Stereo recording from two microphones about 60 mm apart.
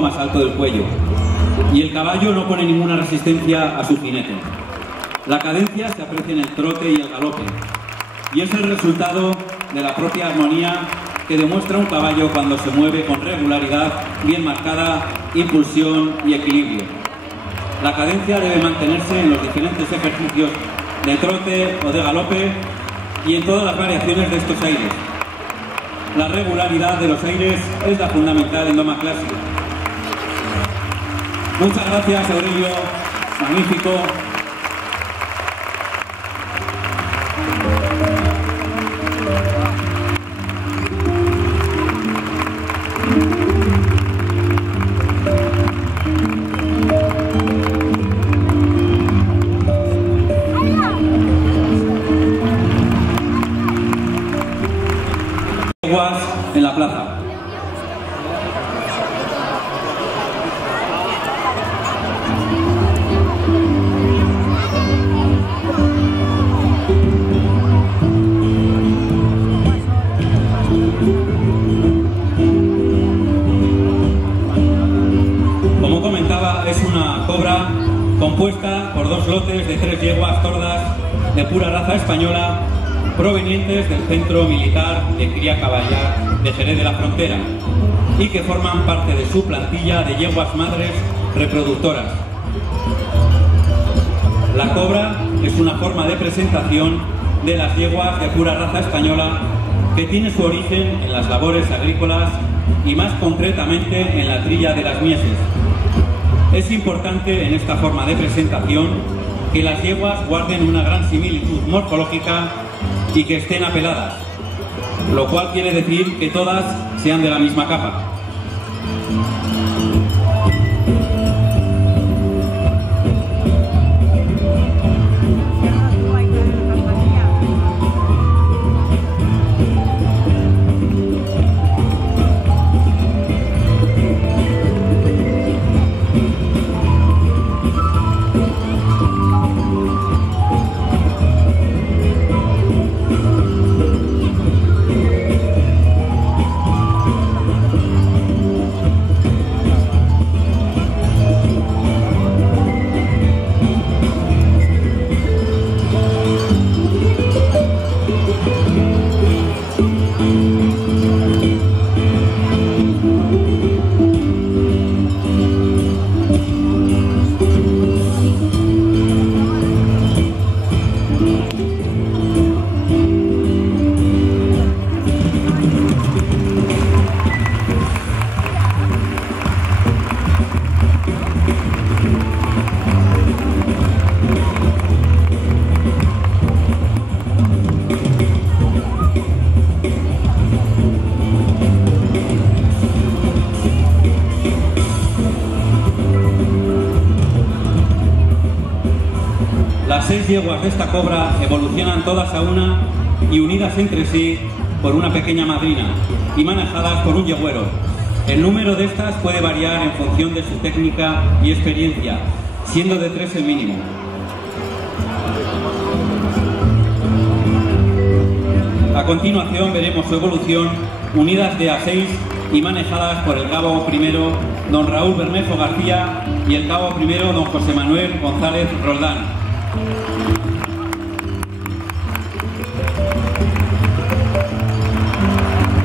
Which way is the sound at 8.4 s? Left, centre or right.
Right.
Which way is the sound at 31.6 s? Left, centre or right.
Right.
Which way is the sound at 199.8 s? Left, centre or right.
Right.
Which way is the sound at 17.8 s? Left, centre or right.
Right.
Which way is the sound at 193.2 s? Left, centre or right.
Right.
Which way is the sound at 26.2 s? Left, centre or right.
Right.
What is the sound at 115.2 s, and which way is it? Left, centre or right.
A man's voice, right.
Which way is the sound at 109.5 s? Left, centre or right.
Right.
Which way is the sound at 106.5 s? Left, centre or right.
Right.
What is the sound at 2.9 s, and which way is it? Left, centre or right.
A man's voice, right.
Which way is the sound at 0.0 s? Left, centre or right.
Right.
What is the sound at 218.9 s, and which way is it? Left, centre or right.
A man's voice, right.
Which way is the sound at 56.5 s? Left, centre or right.
Right.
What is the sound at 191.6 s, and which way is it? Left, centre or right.
Music, right.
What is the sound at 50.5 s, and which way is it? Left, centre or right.
Music, left.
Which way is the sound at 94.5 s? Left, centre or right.
Right.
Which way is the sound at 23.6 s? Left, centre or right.
Right.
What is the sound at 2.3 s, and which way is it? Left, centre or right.
A man's voice, right.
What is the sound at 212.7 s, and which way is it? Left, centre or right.
A man's voice, right.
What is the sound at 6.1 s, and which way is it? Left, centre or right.
A man's voice, right.